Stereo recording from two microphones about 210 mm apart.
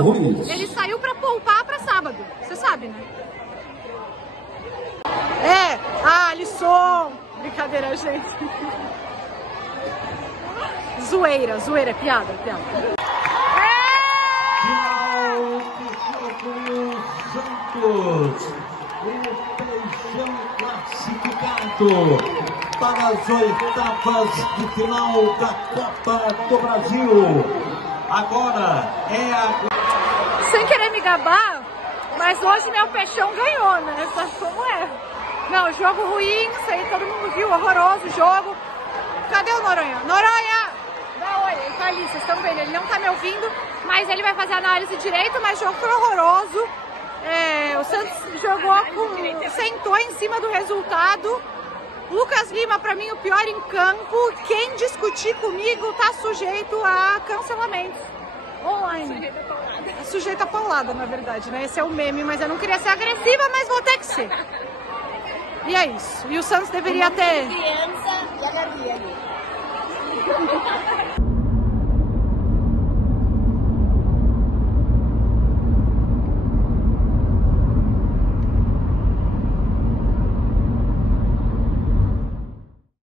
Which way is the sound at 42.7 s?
Centre (ahead or behind).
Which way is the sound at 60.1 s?
Centre (ahead or behind).